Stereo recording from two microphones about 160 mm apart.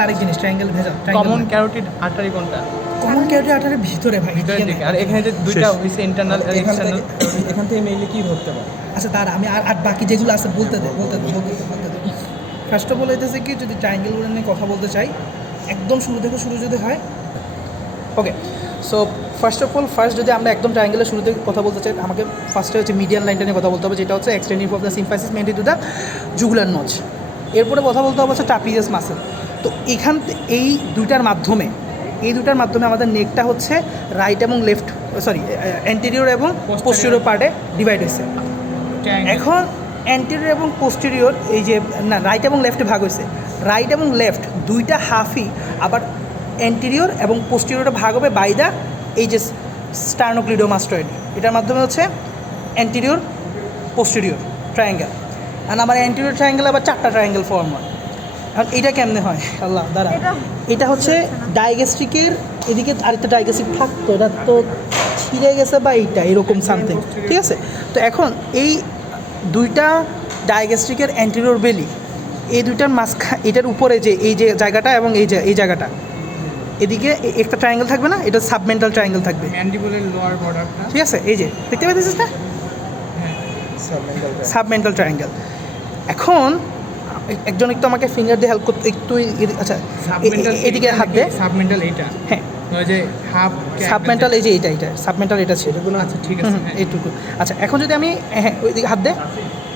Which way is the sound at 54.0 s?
10° left (ahead or behind).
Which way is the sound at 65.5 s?
20° right (ahead or behind).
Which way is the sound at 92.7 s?
90° right.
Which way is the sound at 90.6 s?
25° right (ahead or behind).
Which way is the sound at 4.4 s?
5° right (ahead or behind).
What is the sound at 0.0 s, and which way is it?
Speech, 85° right.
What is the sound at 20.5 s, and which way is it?
A woman's voice, 30° right (ahead or behind).